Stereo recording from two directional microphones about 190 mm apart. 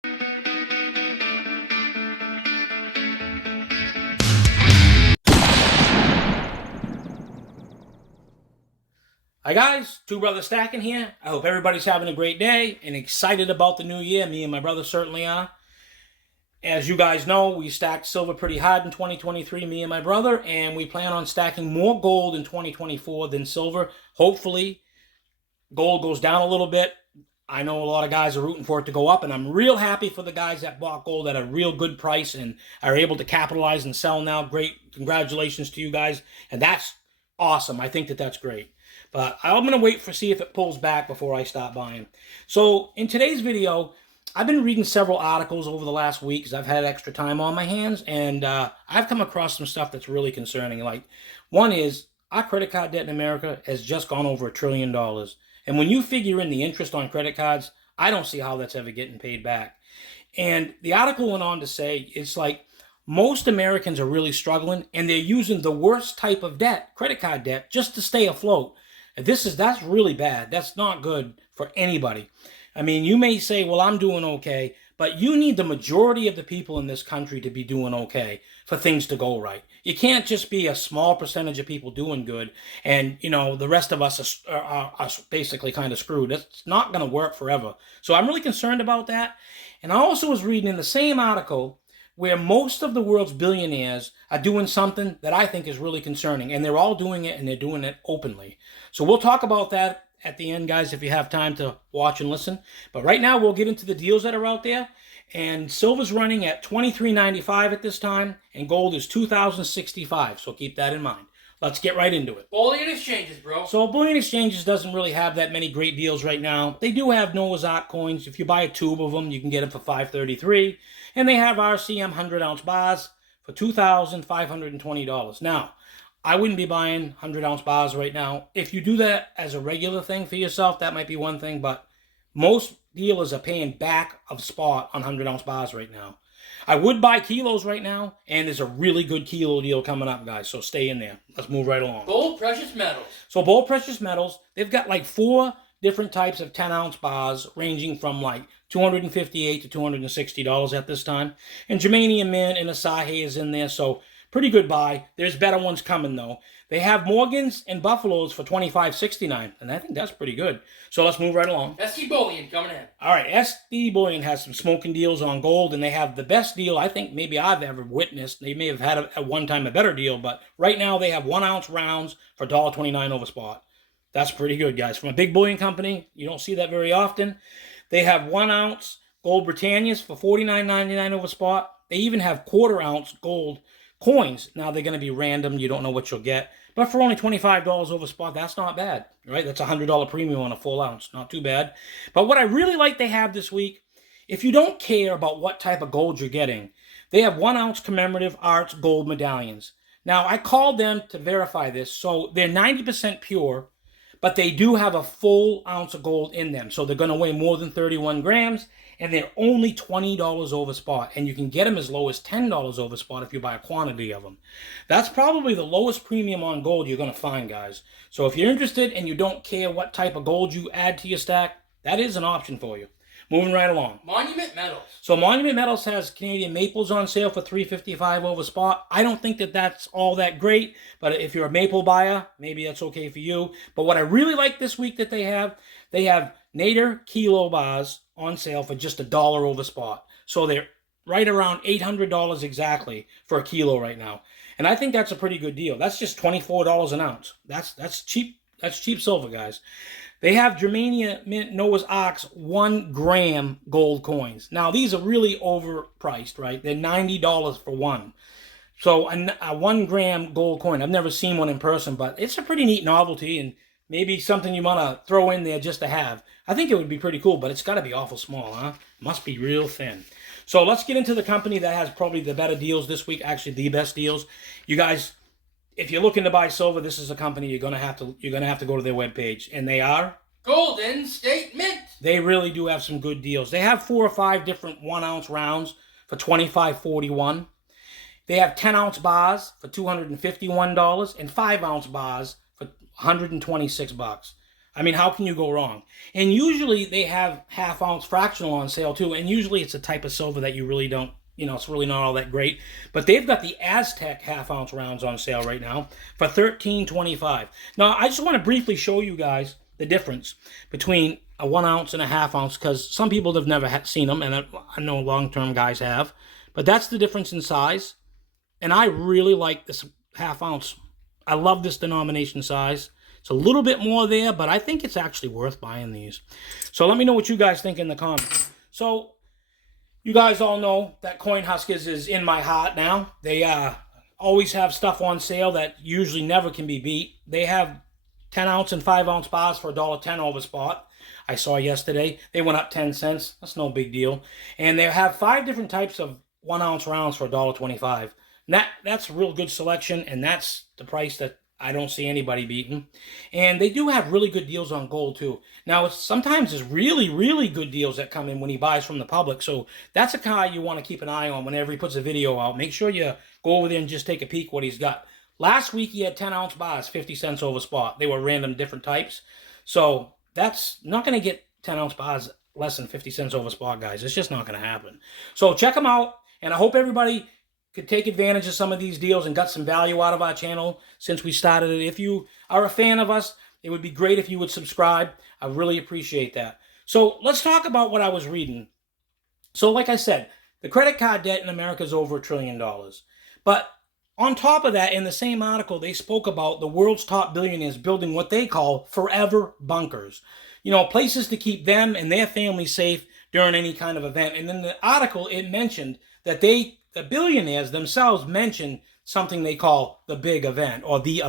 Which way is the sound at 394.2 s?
30° right (ahead or behind).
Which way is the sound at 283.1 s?
55° right (ahead or behind).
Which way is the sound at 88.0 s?
35° right (ahead or behind).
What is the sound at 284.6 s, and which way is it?
Speech, 20° right (ahead or behind).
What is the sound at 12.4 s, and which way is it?
Speech, 45° right (ahead or behind).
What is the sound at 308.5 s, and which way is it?
Speech, 70° right (ahead or behind).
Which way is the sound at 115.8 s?
50° right (ahead or behind).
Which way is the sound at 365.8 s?
25° right (ahead or behind).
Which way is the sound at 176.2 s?
30° right (ahead or behind).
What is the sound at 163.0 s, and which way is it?
Speech, 30° right (ahead or behind).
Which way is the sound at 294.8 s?
40° right (ahead or behind).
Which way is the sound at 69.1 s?
30° right (ahead or behind).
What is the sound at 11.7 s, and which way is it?
Speech, 30° right (ahead or behind).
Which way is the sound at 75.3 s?
30° right (ahead or behind).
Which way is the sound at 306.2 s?
55° right (ahead or behind).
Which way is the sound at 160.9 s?
55° right (ahead or behind).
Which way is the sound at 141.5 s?
60° right (ahead or behind).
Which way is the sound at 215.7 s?
35° right (ahead or behind).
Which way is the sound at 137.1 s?
45° right (ahead or behind).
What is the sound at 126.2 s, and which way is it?
Speech, 45° right (ahead or behind).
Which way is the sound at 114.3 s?
30° right (ahead or behind).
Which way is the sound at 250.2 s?
55° right (ahead or behind).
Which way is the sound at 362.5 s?
50° right (ahead or behind).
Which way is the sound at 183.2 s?
35° right (ahead or behind).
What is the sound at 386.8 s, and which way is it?
Speech, 50° right (ahead or behind).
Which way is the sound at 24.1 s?
50° right (ahead or behind).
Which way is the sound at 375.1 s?
30° right (ahead or behind).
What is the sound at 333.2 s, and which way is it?
Speech, 45° right (ahead or behind).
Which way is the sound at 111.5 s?
45° right (ahead or behind).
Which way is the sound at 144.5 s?
50° right (ahead or behind).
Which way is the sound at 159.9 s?
30° right (ahead or behind).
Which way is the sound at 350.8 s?
30° right (ahead or behind).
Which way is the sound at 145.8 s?
20° right (ahead or behind).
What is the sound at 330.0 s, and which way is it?
Speech, 25° right (ahead or behind).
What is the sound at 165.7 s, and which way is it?
Speech, 35° right (ahead or behind).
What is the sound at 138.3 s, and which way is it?
Speech, 30° right (ahead or behind).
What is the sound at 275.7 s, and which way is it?
Speech, 35° right (ahead or behind).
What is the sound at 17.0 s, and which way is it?
Speech, 30° right (ahead or behind).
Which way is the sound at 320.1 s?
30° right (ahead or behind).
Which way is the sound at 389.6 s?
25° right (ahead or behind).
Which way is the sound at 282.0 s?
30° right (ahead or behind).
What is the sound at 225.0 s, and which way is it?
Speech, 30° right (ahead or behind).